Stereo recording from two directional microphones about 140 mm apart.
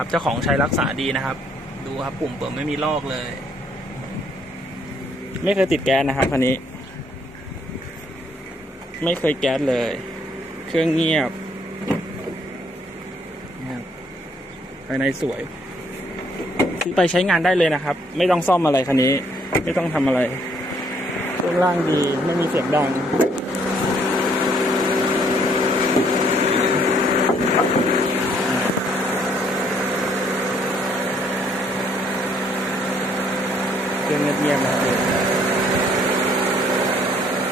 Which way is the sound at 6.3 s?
20° left (ahead or behind).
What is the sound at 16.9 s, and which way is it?
Speech, 5° left (ahead or behind).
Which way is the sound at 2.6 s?
5° right (ahead or behind).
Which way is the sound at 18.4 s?
15° left (ahead or behind).